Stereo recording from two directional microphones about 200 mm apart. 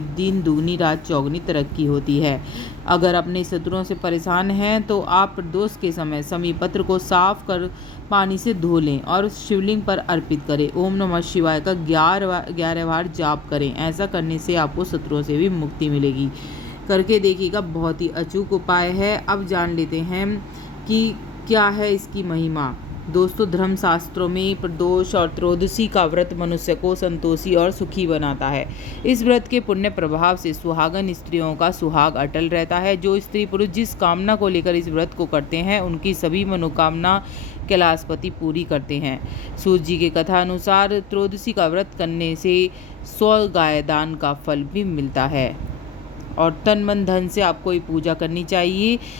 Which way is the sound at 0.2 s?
20° left (ahead or behind).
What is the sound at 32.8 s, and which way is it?
Speech, 40° left (ahead or behind).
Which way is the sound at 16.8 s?
15° left (ahead or behind).